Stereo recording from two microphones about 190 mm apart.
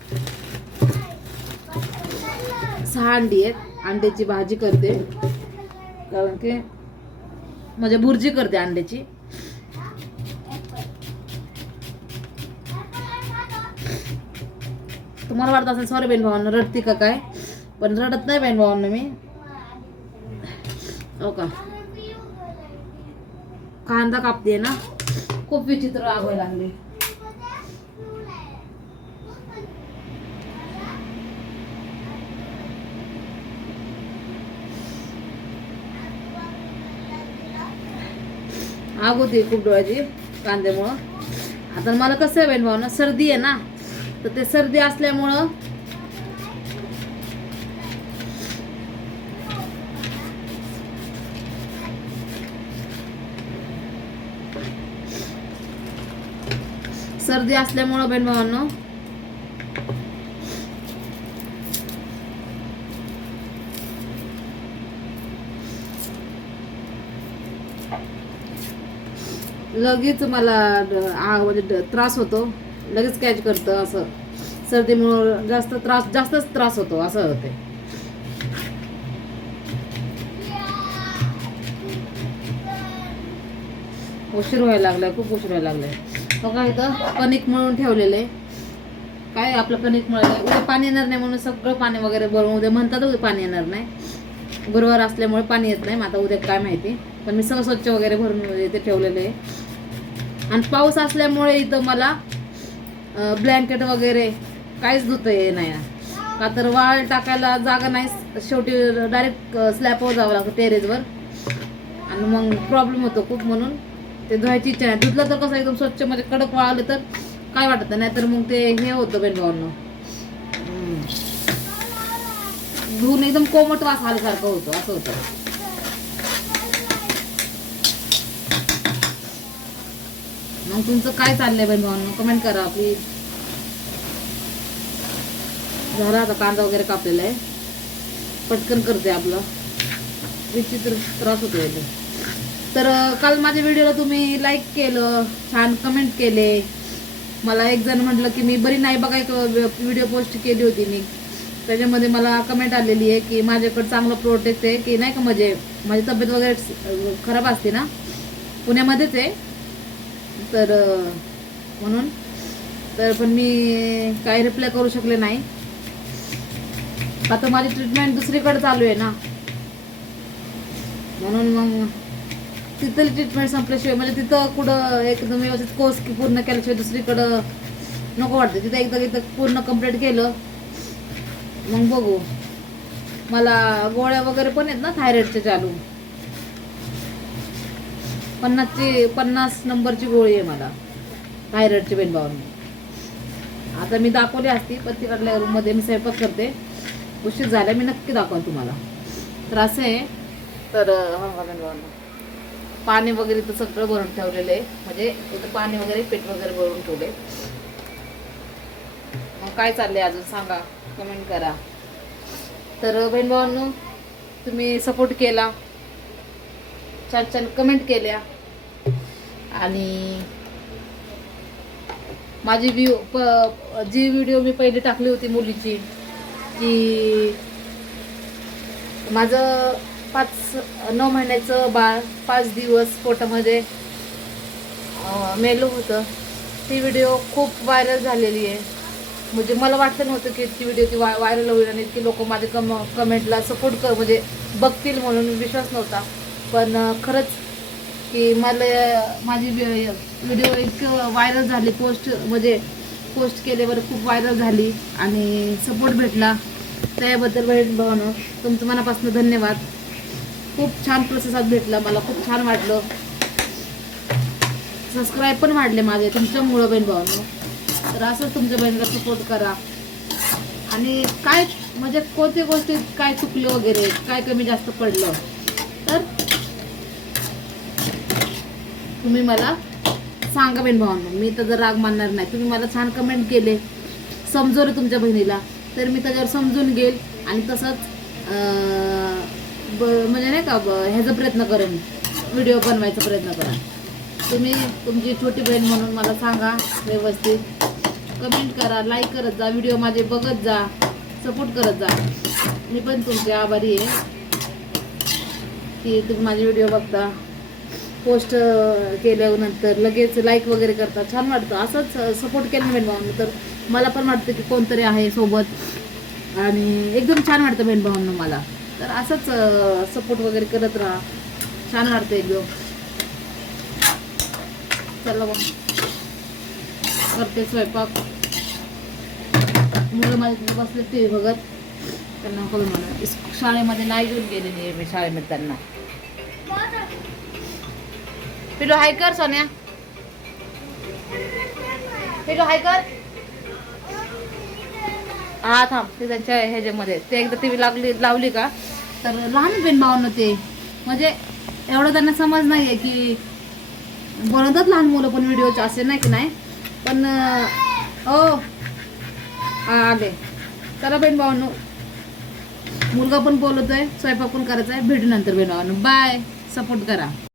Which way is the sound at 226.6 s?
10° left (ahead or behind).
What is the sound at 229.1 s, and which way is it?
Speech, 15° left (ahead or behind).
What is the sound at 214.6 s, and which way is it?
Speech, 10° left (ahead or behind).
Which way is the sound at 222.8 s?
20° left (ahead or behind).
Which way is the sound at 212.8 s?
15° left (ahead or behind).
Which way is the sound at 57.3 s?
10° right (ahead or behind).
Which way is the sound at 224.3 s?
30° left (ahead or behind).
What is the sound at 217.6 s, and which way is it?
Speech, 15° left (ahead or behind).